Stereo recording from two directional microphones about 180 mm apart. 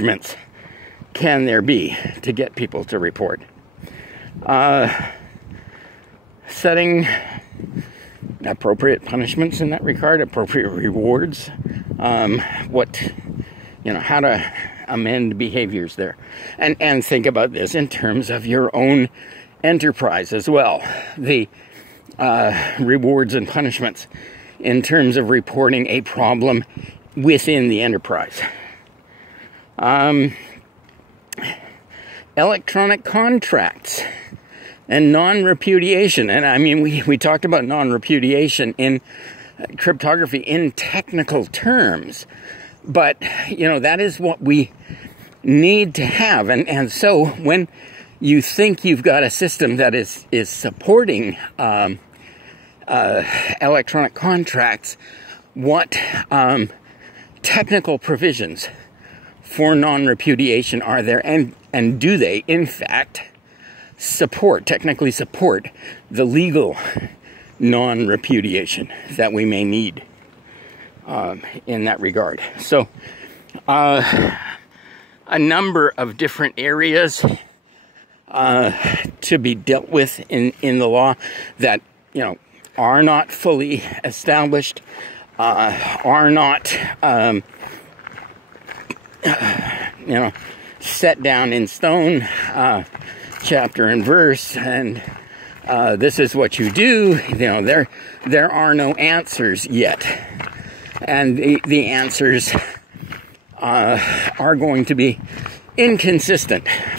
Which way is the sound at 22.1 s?
55° right (ahead or behind).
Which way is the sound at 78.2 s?
45° right (ahead or behind).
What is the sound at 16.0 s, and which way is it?
Speech, 50° right (ahead or behind).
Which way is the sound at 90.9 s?
50° right (ahead or behind).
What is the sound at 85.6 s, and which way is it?
Speech, 55° right (ahead or behind).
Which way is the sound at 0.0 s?
50° right (ahead or behind).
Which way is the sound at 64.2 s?
55° right (ahead or behind).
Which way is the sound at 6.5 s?
50° right (ahead or behind).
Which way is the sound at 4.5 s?
55° right (ahead or behind).